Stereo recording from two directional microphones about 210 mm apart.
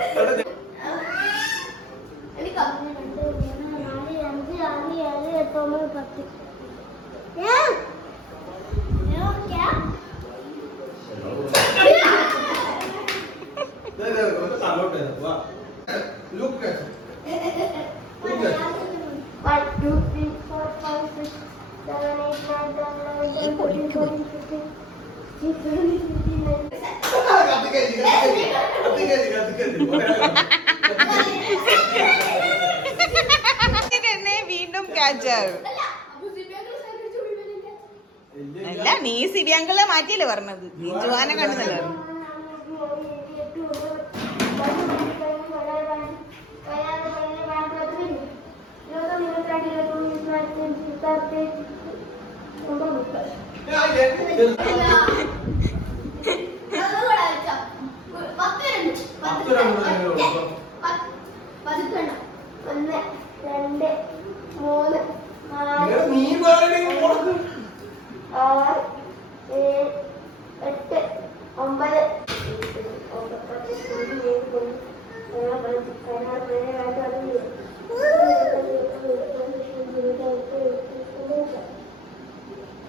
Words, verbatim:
Look at Look at one, two, three, four, five, six, seven, eight, nine, ten, eleven, twelve, thirteen, fourteen, fifteen, sixteen, seventeen, eighteen, വീണ്ടും catcher അല്ല നീ സിബിയാങ്കളെ മാറ്റിയല്ലേ പറഞ്ഞത് നീ ജുവാനെ കണ്ടതല്ലോ ഒന്ന് രണ്ട് മൂന്ന് ആറ് ഏഴ് എട്ട് ഒമ്പത്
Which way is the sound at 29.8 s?
10° left (ahead or behind).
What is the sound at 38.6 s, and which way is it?
A woman's voice, 10° left (ahead or behind).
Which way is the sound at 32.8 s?
5° left (ahead or behind).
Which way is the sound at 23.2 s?
15° left (ahead or behind).